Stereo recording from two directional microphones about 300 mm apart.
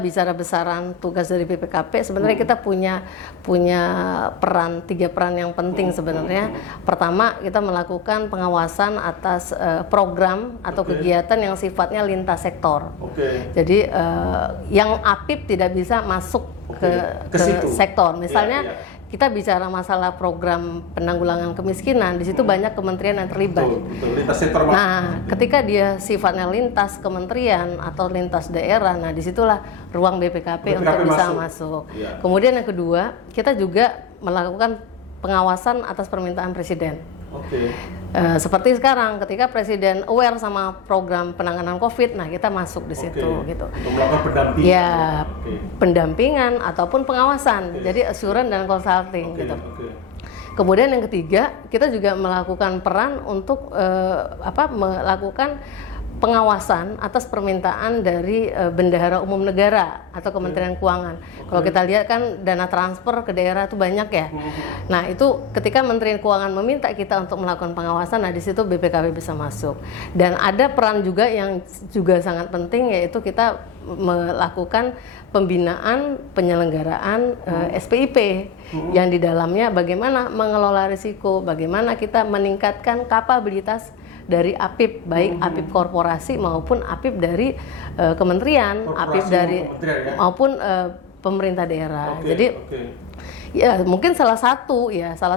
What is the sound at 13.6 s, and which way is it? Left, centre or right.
A woman's voice, centre.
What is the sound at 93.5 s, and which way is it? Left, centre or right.
A woman's voice, centre.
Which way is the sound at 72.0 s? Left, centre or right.
Centre.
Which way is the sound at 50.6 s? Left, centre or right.
Centre.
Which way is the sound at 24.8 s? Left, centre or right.
Centre.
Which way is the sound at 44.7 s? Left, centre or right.
Centre.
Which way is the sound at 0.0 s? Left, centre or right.
Centre.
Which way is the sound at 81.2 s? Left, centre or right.
Left.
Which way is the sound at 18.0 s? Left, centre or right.
Centre.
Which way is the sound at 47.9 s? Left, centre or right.
Centre.